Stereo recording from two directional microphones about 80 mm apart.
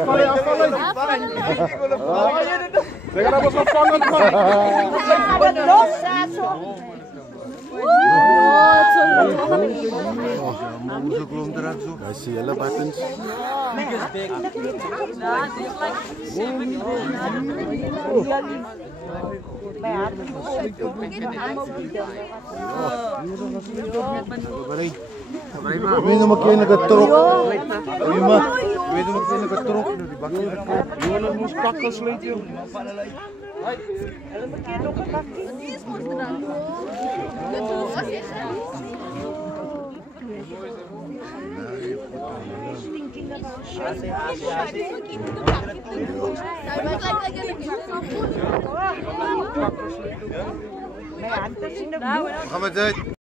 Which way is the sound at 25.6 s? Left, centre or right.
Right.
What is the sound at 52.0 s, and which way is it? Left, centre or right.
Speech, centre.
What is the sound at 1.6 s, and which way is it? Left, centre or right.
Speech, centre.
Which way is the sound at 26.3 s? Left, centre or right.
Right.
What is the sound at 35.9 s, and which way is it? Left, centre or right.
Chatter, centre.